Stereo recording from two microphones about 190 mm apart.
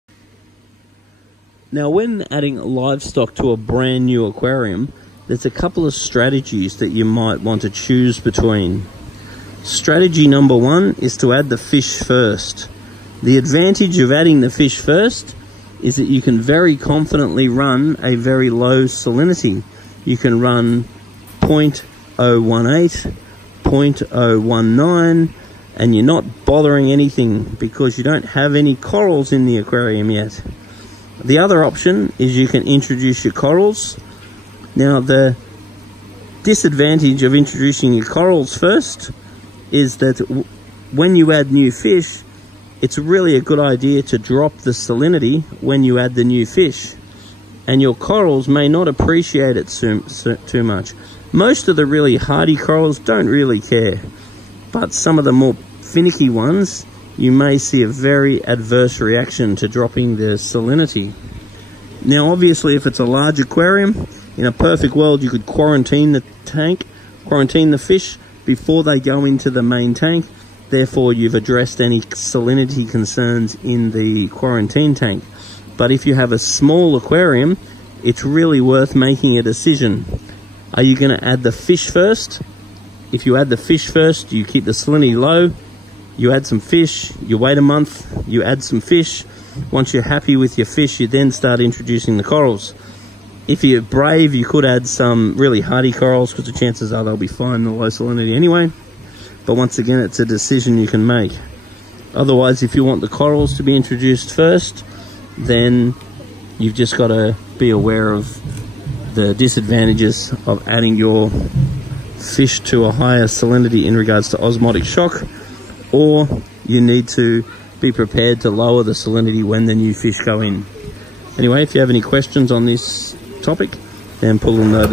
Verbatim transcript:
Now, when adding livestock to a brand new aquarium, there's a couple of strategies that you might want to choose between. Strategy number one is to add the fish first. The advantage of adding the fish first is that you can very confidently run a very low salinity. You can run zero point zero one eight, zero point zero one nine, and you're not bothering anything because you don't have any corals in the aquarium yet. The other option is you can introduce your corals. Now, the disadvantage of introducing your corals first is that when you add new fish, it's really a good idea to drop the salinity when you add the new fish. And your corals may not appreciate it so, so, too much. Most of the really hardy corals don't really care. But some of the more finicky ones, you may see a very adverse reaction to dropping the salinity. Now, obviously, if it's a large aquarium, in a perfect world, you could quarantine the tank, quarantine the fish before they go into the main tank. Therefore, you've addressed any salinity concerns in the quarantine tank. But if you have a small aquarium, it's really worth making a decision. Are you going to add the fish first? If you add the fish first, you keep the salinity low. You add some fish, you wait a month, you add some fish. Once you're happy with your fish, you then start introducing the corals. If you're brave, you could add some really hardy corals because the chances are they'll be fine in the low salinity anyway. But once again, it's a decision you can make. Otherwise, if you want the corals to be introduced first, then you've just got to be aware of the disadvantages of adding your fish to a higher salinity in regards to osmotic shock, or you need to be prepared to lower the salinity when the new fish go in. Anyway, if you have any questions on this topic, then pull them over.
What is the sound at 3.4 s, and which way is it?
Speech, 40° right (ahead or behind).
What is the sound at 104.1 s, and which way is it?
Speech, 20° left (ahead or behind).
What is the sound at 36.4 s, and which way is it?
Speech, 15° left (ahead or behind).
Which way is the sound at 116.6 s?
15° left (ahead or behind).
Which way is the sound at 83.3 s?
20° left (ahead or behind).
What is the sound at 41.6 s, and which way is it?
Speech, 15° left (ahead or behind).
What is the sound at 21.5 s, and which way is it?
Speech, 20° left (ahead or behind).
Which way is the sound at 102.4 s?
20° left (ahead or behind).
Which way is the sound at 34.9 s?
20° left (ahead or behind).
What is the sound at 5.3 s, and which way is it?
Speech, 20° left (ahead or behind).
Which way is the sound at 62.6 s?
15° left (ahead or behind).